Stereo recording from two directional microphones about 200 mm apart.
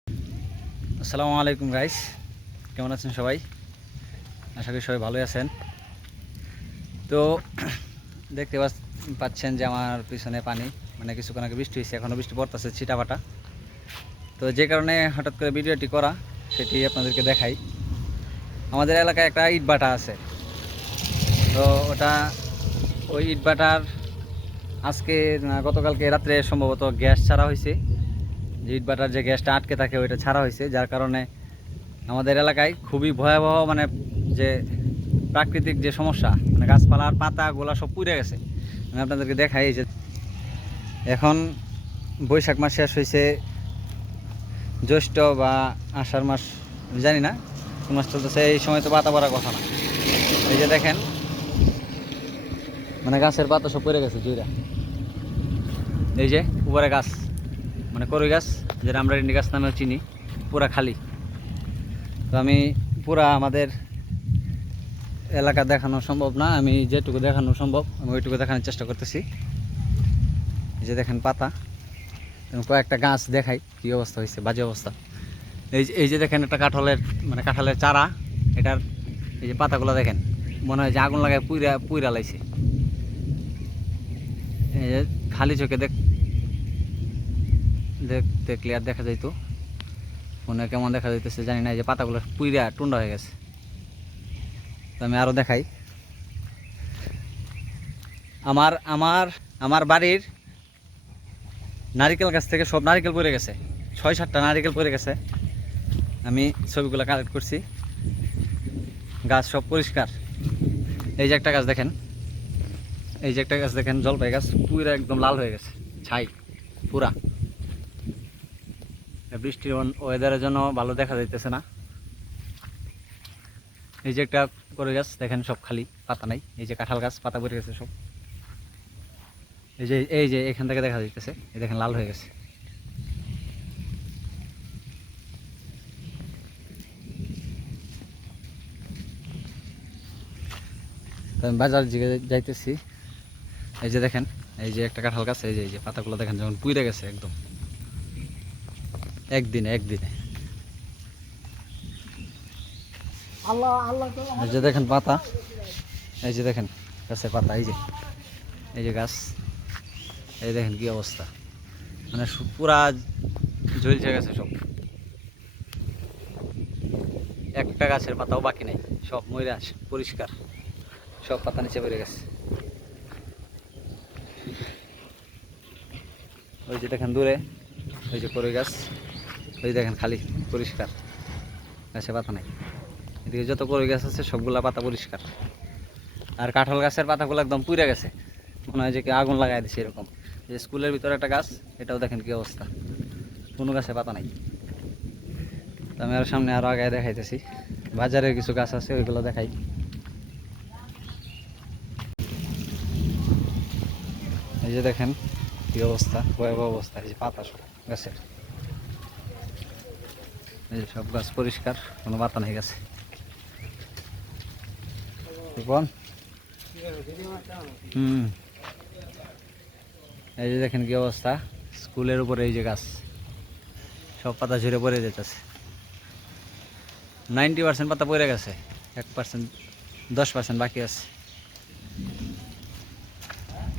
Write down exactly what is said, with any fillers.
আসসালামু আলাইকুম গাইস, কেমন আছেন সবাই? আশা করি সবাই ভালোই আছেন। তো দেখতে পাচ্ছেন যে আমার পিছনে পানি, মানে কিছুক্ষণ আগে বৃষ্টি হয়েছে, এখনও বৃষ্টি পড়তেছে ছিটাফাটা। তো যে কারণে হঠাৎ করে ভিডিওটি করা সেটি আপনাদেরকে দেখাই। আমাদের এলাকায় একটা ইট ভাটা আছে, তো ওটা ওই ইট ভাটার আজকে গতকালকে রাত্রে সম্ভবত গ্যাস ছাড়া হয়েছে। যে ইট ভাটার যে গ্যাসটা আটকে থাকে ওইটা ছাড়া হয়েছে, যার কারণে আমাদের এলাকায় খুবই ভয়াবহ মানে যে প্রাকৃতিক যে সমস্যা, মানে গাছপালার পাতাগুলা সব পুড়ে গেছে। আমি আপনাদেরকে দেখাই যে এখন বৈশাখ মাস শেষ হয়েছে, জ্যৈষ্ঠ বা আষাঢ় মাস জানি না কোন মাস চলতেছে, এই সময় তো পাতা পড়ার কথা না। এই যে দেখেন মানে গাছের পাতা সব পড়ে গেছে জুইরা। এই যে উপরে গাছ মানে করই গাছ, যেটা আমরা ইন্ডি গাছ নামেও চিনি, পুরা খালি। তো আমি পুরা আমাদের এলাকা দেখানো সম্ভব না, আমি যেটুকু দেখানো সম্ভব আমি ওইটুকু দেখানোর চেষ্টা করতেছি। এই যে দেখেন পাতা, কয়েকটা গাছ দেখাই কী অবস্থা হয়েছে, বাজে অবস্থা। এই যে এই যে দেখেন একটা কাঁঠালের মানে কাঁঠালের চারা, এটার এই যে পাতাগুলো দেখেন মনে হয় যে আগুন লাগায় পুইরা পুইরা লাইছে। এই যে খালি চোখে দেখ দেখতে ক্লিয়ার দেখা যাইতো, ফোনে কেমন দেখা যাইতেছে জানি না। এই যে পাতাগুলো পুইরা টুন্ডা হয়ে গেছে। তো আমি আরও দেখাই, আমার আমার আমার বাড়ির নারিকেল গাছ থেকে সব নারিকেল পড়ে গেছে, ছয় সাতটা নারিকেল পড়ে গেছে। আমি ছবিগুলো কালেক্ট করছি, গাছ সব পরিষ্কার। এই যে একটা গাছ দেখেন, এই যে একটা গাছ দেখেন জলপাই গাছ, পুরা একদম লাল হয়ে গেছে, ছাই পুরা। বৃষ্টির ওয়েদারের জন্য ভালো দেখা যাইতেছে না। এই যে একটা করে গাছ দেখেন সব খালি, পাতা নাই। এই যে কাঁঠাল গাছ পাতা পড়ে গেছে সব। এই যে এই যে এখান থেকে দেখা যাইতেছে, এই দেখেন লাল হয়ে গেছে। আমি বাজার দিকে যাইতেছি। এই যে দেখেন এই যে একটা কাঁঠাল গাছ, এই যে এই যে পাতাগুলো দেখেন যখন পুড়ে গেছে একদম একদিনে একদিনে। এই যে দেখেন পাতা, এই যে দেখেন গাছের পাতা, এই যে এই যে গাছ, এই দেখেন কি অবস্থা, মানে পুরা ঝলসে গেছে সব। একটা গাছের পাতাও বাকি নেই, সব ময়রা পরিষ্কার, সব পাতা নিচে পড়ে গেছে। ওই যে দেখেন দূরে ওই যে করই গাছ, ওই দেখেন খালি পরিষ্কার, গাছে পাতা নাই। এদিকে যত করই গাছ আছে সবগুলা পাতা পরিষ্কার। আর কাঁঠাল গাছের পাতাগুলো একদম পুড়ে গেছে, মনে হয় যে কি আগুন লাগাই দিচ্ছে এরকম। যে স্কুলের ভিতরে একটা গাছ, এটাও দেখেন কি অবস্থা, কোনো গাছে পাতা নাই। আমি আর সামনে আরও আগে দেখাইতেছি, বাজারের কিছু গাছ আছে ওইগুলো দেখাই। এই যে দেখেন কি অবস্থা, ভয়াবহ অবস্থা। এই যে পাতা সব গাছের, এই যে সব গাছ পরিষ্কার, কোনো পাতা নেই গাছে। হুম এই যে দেখেন কি অবস্থা, স্কুলের উপরে এই যে গাছ সব পাতা ঝরে পড়ে যেতেছে। নাইনটি পার্সেন্ট পাতা পড়ে গেছে, এক পার্সেন্ট দশ পার্সেন্ট বাকি আছে।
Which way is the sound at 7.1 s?
5° left (ahead or behind).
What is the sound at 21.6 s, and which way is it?
Speech, centre (ahead or behind).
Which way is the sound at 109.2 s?
5° left (ahead or behind).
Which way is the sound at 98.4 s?
5° right (ahead or behind).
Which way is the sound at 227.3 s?
5° left (ahead or behind).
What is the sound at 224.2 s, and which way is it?
Speech, 5° left (ahead or behind).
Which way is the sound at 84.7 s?
5° right (ahead or behind).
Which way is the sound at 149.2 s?
Centre (ahead or behind).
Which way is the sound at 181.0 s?
20° left (ahead or behind).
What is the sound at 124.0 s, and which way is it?
Speech, 5° left (ahead or behind).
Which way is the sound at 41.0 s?
5° left (ahead or behind).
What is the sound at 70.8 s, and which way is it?
Speech, 10° left (ahead or behind).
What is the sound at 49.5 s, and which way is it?
Vehicle, 55° left (ahead or behind).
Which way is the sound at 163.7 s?
Centre (ahead or behind).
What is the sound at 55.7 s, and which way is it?
Vehicle, 5° left (ahead or behind).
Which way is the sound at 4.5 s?
5° left (ahead or behind).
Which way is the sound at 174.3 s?
60° left (ahead or behind).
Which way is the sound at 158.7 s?
Centre (ahead or behind).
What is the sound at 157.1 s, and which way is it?
Speech, 10° left (ahead or behind).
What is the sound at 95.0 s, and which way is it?
Speech, centre (ahead or behind).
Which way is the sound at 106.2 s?
5° left (ahead or behind).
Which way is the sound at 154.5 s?
Centre (ahead or behind).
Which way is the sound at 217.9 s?
Centre (ahead or behind).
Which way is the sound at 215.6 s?
15° left (ahead or behind).